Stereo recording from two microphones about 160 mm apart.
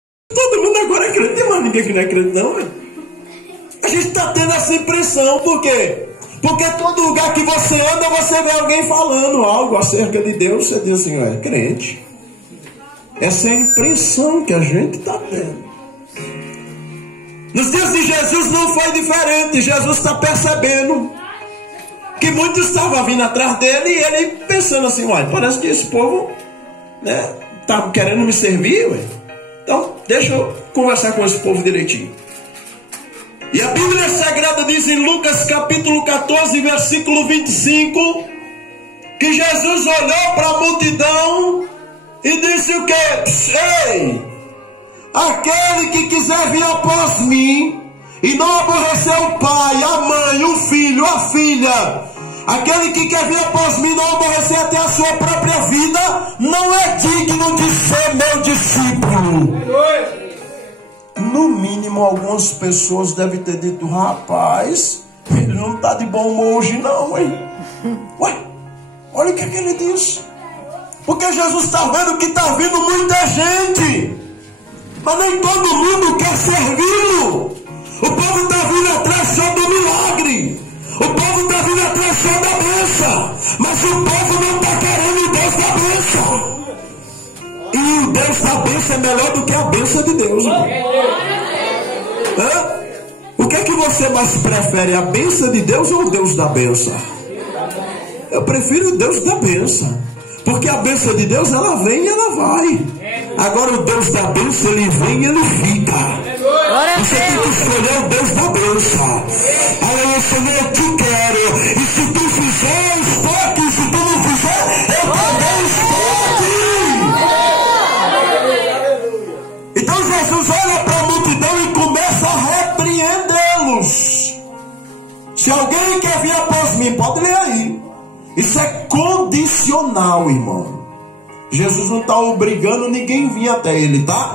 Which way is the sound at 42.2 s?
80° left.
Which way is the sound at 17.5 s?
80° left.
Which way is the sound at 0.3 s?
70° left (ahead or behind).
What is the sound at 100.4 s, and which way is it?
A man's voice, 65° left (ahead or behind).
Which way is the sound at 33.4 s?
75° left (ahead or behind).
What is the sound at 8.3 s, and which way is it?
A man's voice, 60° left (ahead or behind).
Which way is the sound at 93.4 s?
65° left (ahead or behind).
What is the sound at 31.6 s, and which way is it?
A man's voice, 75° left (ahead or behind).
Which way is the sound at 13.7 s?
90° left.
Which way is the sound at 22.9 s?
80° left.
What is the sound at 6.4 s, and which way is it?
Speech, 35° left (ahead or behind).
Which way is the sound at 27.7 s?
75° left (ahead or behind).